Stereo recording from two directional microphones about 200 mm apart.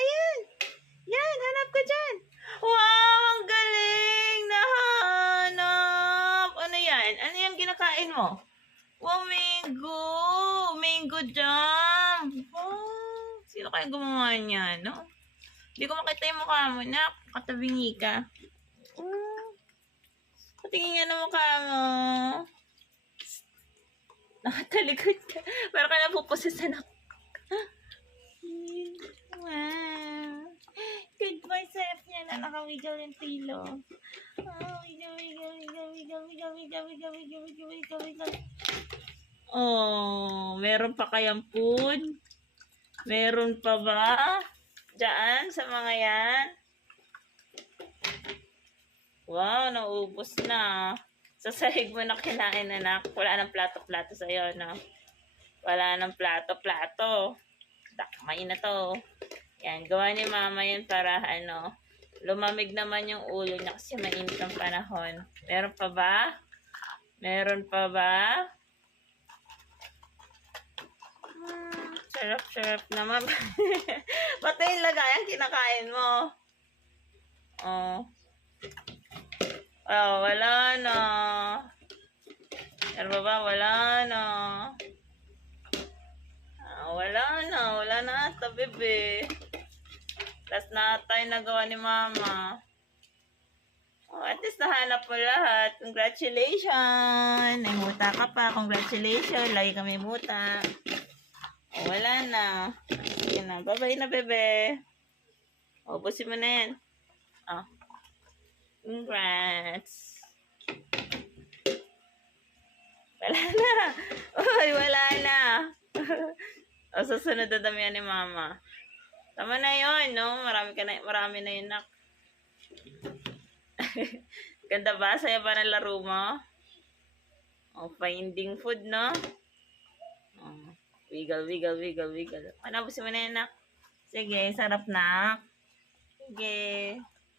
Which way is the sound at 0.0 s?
Centre (ahead or behind).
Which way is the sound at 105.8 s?
10° left (ahead or behind).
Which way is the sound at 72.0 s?
10° left (ahead or behind).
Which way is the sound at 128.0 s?
Centre (ahead or behind).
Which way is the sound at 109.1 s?
5° left (ahead or behind).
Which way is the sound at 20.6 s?
15° left (ahead or behind).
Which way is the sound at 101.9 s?
15° left (ahead or behind).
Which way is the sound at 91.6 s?
5° left (ahead or behind).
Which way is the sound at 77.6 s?
10° left (ahead or behind).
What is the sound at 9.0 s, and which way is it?
Female singing, 5° left (ahead or behind).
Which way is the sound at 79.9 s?
5° left (ahead or behind).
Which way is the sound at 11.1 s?
Centre (ahead or behind).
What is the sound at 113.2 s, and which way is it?
Speech, 10° left (ahead or behind).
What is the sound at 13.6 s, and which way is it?
A woman's voice, 5° left (ahead or behind).